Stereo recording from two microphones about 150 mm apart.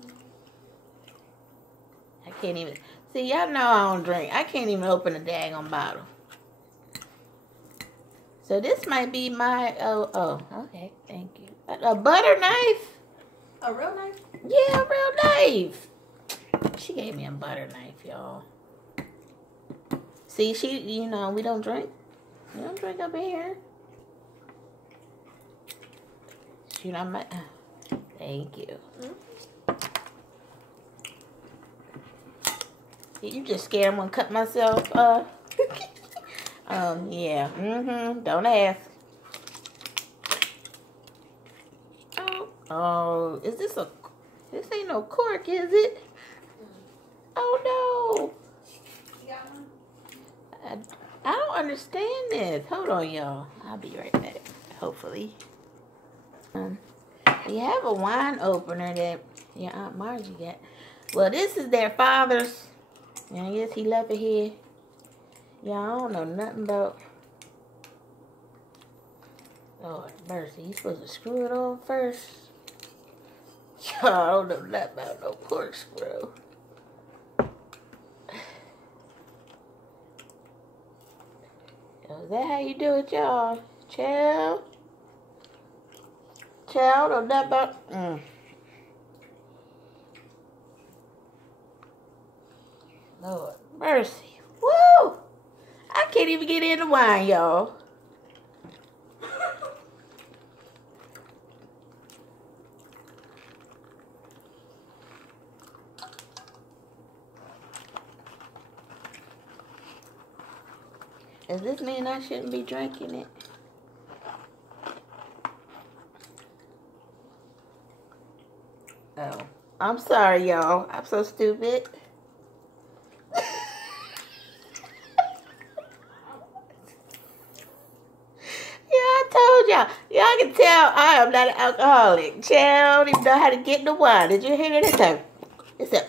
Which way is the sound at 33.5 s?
Centre (ahead or behind).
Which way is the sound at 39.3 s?
5° right (ahead or behind).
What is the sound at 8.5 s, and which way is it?
A woman's voice, centre (ahead or behind).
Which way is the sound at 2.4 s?
5° left (ahead or behind).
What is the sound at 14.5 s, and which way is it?
A woman's voice, centre (ahead or behind).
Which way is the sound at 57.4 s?
Centre (ahead or behind).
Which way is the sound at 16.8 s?
Centre (ahead or behind).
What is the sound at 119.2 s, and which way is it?
Speech, centre (ahead or behind).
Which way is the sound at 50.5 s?
Centre (ahead or behind).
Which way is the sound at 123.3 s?
5° left (ahead or behind).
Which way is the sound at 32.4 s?
10° right (ahead or behind).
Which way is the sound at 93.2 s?
5° right (ahead or behind).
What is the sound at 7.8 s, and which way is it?
Dishes, 5° right (ahead or behind).